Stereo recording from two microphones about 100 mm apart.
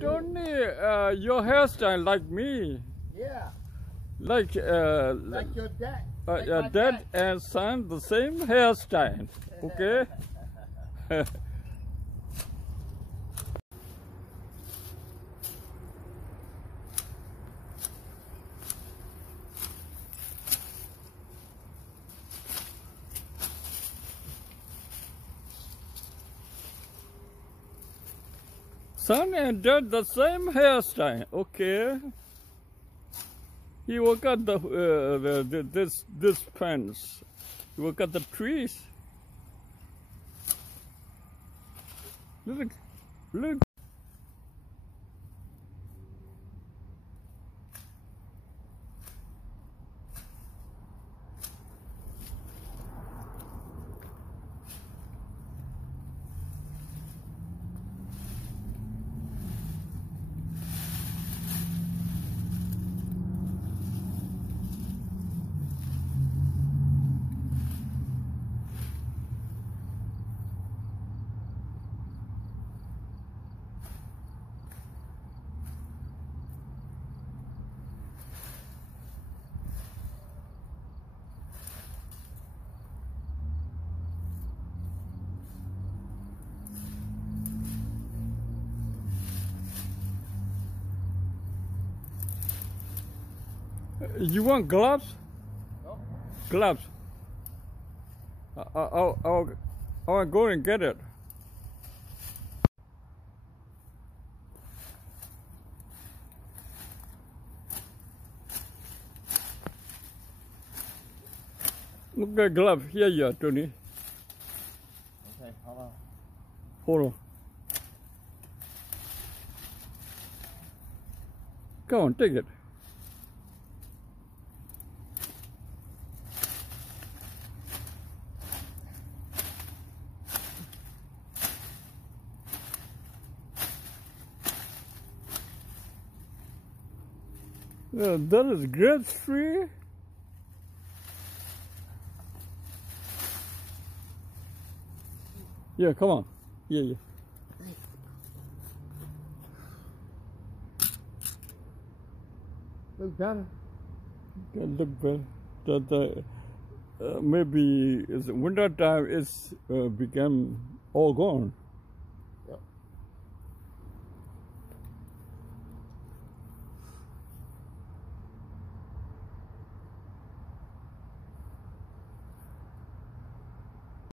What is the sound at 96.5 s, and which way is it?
Speech, centre (ahead or behind).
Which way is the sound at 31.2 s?
10° right (ahead or behind).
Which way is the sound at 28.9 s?
Centre (ahead or behind).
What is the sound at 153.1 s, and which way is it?
Speech, 40° right (ahead or behind).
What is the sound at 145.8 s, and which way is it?
Speech, 40° right (ahead or behind).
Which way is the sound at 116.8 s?
10° right (ahead or behind).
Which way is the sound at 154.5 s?
65° right (ahead or behind).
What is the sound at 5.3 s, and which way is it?
Speech, 20° right (ahead or behind).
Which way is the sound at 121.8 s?
20° right (ahead or behind).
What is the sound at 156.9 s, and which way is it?
Speech, 25° right (ahead or behind).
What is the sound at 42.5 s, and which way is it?
A man's voice, 5° right (ahead or behind).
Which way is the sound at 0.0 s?
10° left (ahead or behind).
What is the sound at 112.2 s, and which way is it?
Speech, 5° right (ahead or behind).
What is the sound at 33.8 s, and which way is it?
A man's voice, 10° right (ahead or behind).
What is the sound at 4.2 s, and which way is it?
Speech, 10° left (ahead or behind).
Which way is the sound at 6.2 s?
10° left (ahead or behind).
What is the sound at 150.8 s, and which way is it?
Scissors, 60° left (ahead or behind).